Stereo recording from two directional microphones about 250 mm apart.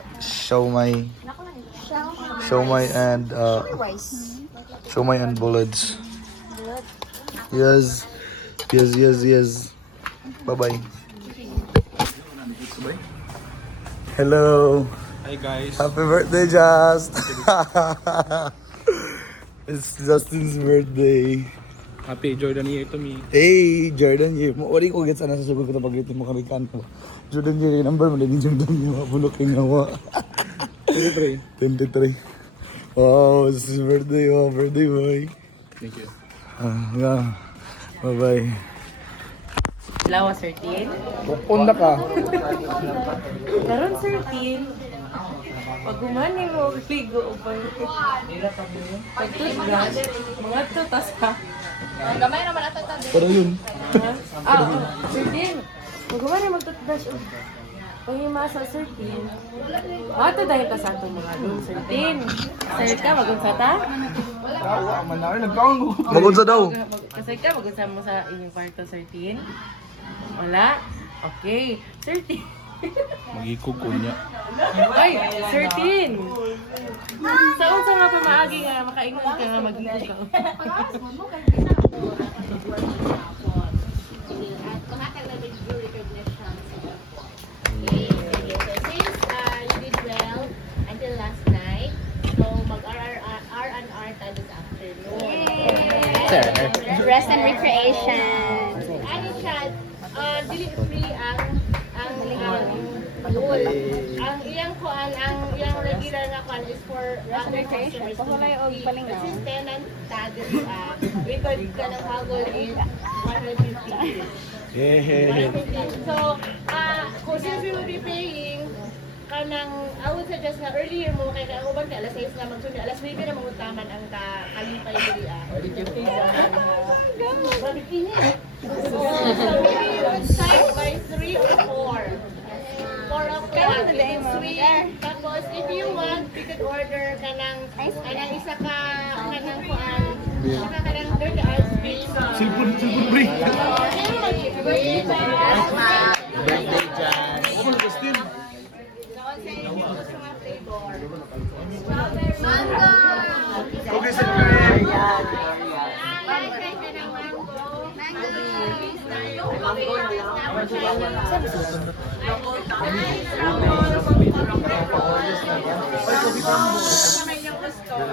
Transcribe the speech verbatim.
Siomai. Siomai and uh, siomai and bullets. Yes, yes, yes, yes. Bye bye. Hello. Hi guys. Happy birthday, Just. It's Justin's birthday. Happy Jordan year to me. Hey, Jordan year. Wari ko gets ana sa sugod ko na pag-ito mo kami kanto. Jordan year number mo din Jordan year mabulok yung ngawa. twenty-three. twenty-three. Wow, it's his birthday. Wow, birthday boy. Thank you. Uh, yeah. Bye-bye. Lawas thirteen. Punda ka. Karon thirteen. Pag umani mo, ligo upang pagtusgas, mga tutas ka. Gamay naman ato ito. Pero yun. Ah, thirteen. Pag umani magtutdas, pag imasa thirteen, ato dahil ka sa itong mga room thirteen. Kasayad ka, magunsa ta? Magunsa daw. Kasayad ka, magunsa mo sa inyong kwarto thirteen? Wala? Okay. thirteen. Magikog ko niya. Ay, thirteen. Saan sa nga pa maagi nga, makaingon ka nga magigog ka. Rest and recreation. Ano siya? Uh, dili free ang ang ang pool. Ang iyang kuan, ang iyang regular nga kuan is for rest and recreation. Pahulay og palingaw. Since tenant status ah, we could kind of haggle in one hundred fifty. Yeah. So, uh, kung since we will be paying kanang, I would suggest na earlier mo, kaya kaya uban ka, alas sais na magsundi, alas nueve na mangutaman ang kalipay dili ah. Oh my God! Bakit init? So, maybe you would start by three or four. four o'clock, you can swim. Tapos, if you want, you could order kanang, kanang isa ka, kanang kuan, isa ka kanang thirty hours space. Silpon, silpon break! Birthday, Jan! Oh, Justin! Cookies and cream.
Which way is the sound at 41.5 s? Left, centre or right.
Centre.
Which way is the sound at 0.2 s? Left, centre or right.
Centre.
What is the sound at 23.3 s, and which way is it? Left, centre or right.
A man's voice, left.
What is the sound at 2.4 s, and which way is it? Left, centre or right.
Speech, centre.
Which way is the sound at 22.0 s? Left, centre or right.
Centre.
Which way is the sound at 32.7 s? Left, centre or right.
Left.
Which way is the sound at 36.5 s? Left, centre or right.
Centre.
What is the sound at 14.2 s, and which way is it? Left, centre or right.
Speech, centre.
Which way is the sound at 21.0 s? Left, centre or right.
Left.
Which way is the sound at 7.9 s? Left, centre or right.
Left.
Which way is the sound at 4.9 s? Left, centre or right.
Centre.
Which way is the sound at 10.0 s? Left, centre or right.
Centre.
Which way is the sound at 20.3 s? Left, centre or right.
Left.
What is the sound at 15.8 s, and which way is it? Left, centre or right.
Speech, centre.